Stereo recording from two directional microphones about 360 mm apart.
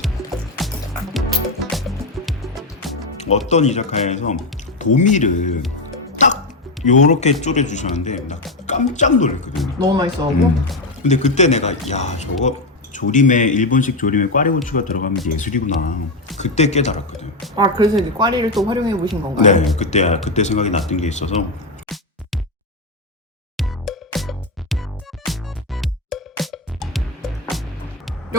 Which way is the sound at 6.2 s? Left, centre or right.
Centre.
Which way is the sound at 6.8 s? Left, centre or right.
Centre.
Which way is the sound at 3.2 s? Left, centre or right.
Centre.